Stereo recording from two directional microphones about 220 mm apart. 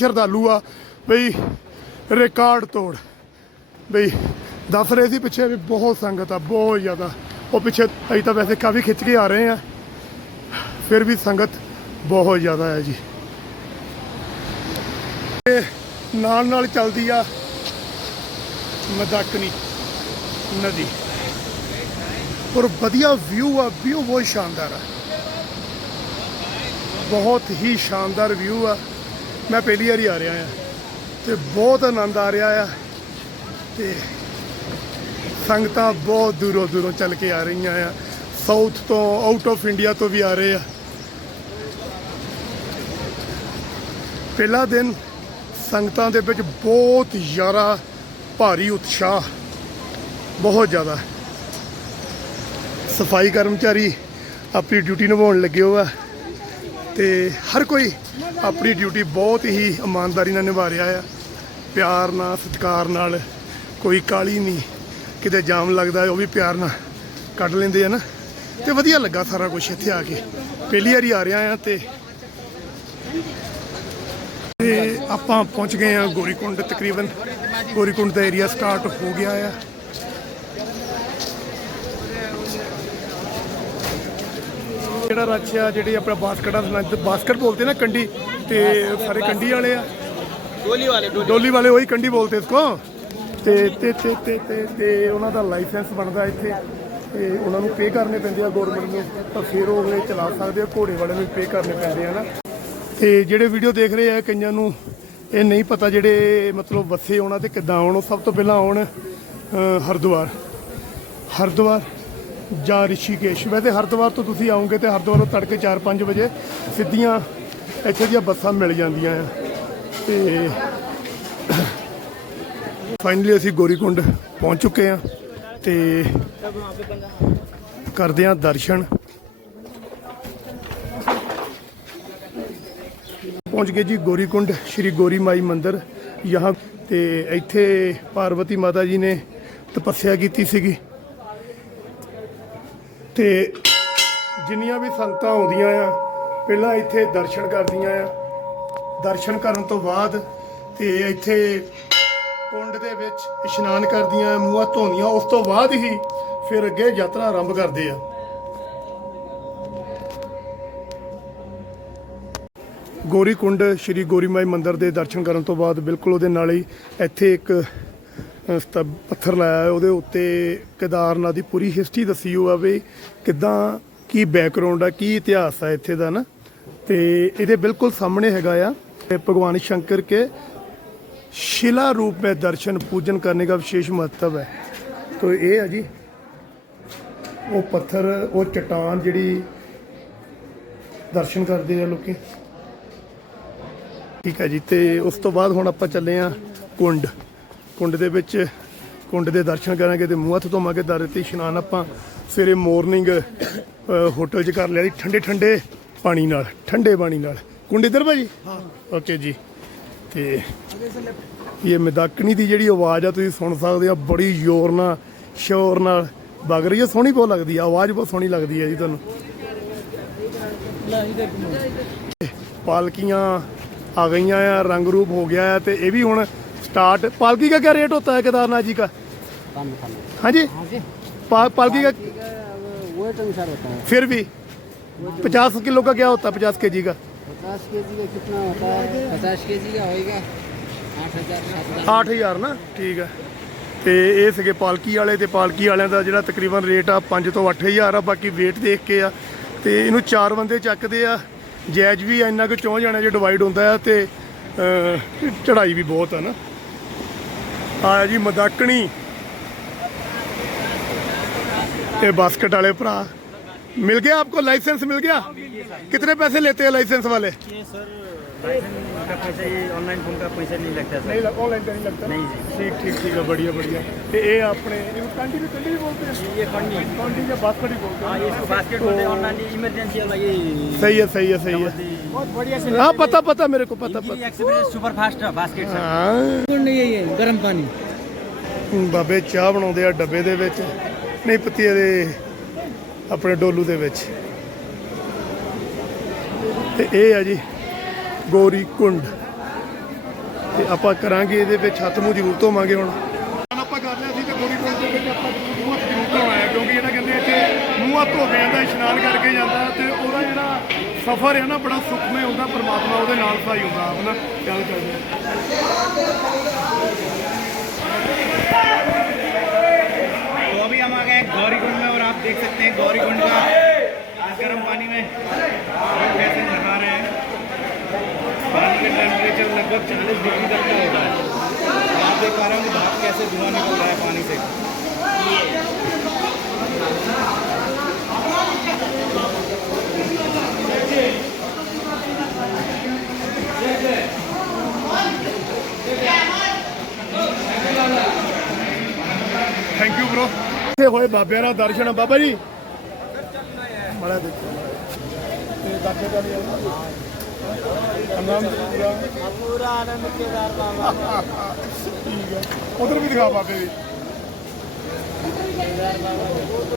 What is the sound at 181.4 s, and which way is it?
Speech, centre (ahead or behind).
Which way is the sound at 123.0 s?
5° right (ahead or behind).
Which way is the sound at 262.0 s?
25° right (ahead or behind).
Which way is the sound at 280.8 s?
10° right (ahead or behind).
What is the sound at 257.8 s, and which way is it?
Speech, 10° right (ahead or behind).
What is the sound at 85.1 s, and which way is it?
A man's voice, 5° right (ahead or behind).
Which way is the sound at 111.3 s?
35° left (ahead or behind).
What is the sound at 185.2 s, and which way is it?
Speech, 15° right (ahead or behind).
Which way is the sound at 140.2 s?
35° left (ahead or behind).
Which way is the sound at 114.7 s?
25° left (ahead or behind).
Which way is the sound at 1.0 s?
5° left (ahead or behind).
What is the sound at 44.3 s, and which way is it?
Speech, 15° right (ahead or behind).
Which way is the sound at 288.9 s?
5° right (ahead or behind).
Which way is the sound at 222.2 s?
Centre (ahead or behind).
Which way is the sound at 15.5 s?
10° right (ahead or behind).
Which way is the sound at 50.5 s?
15° right (ahead or behind).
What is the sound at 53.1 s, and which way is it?
Speech, 15° right (ahead or behind).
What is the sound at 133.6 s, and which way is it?
A man's voice, 10° left (ahead or behind).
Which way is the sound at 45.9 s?
20° right (ahead or behind).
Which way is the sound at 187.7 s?
15° right (ahead or behind).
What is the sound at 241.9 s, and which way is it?
Speech, 10° right (ahead or behind).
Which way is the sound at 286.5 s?
55° right (ahead or behind).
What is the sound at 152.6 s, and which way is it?
Speech, centre (ahead or behind).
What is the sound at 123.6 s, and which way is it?
A man's voice, 15° left (ahead or behind).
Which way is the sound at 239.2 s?
45° right (ahead or behind).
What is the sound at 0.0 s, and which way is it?
Speech, 15° left (ahead or behind).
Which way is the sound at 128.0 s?
45° left (ahead or behind).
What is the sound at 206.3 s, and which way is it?
A man's voice, 10° left (ahead or behind).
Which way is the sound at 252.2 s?
20° right (ahead or behind).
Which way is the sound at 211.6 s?
20° left (ahead or behind).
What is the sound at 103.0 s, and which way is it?
Speech, 30° left (ahead or behind).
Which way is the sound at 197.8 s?
5° left (ahead or behind).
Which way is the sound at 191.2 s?
10° right (ahead or behind).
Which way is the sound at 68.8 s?
20° right (ahead or behind).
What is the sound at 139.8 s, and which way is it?
Speech, 10° left (ahead or behind).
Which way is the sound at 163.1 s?
Centre (ahead or behind).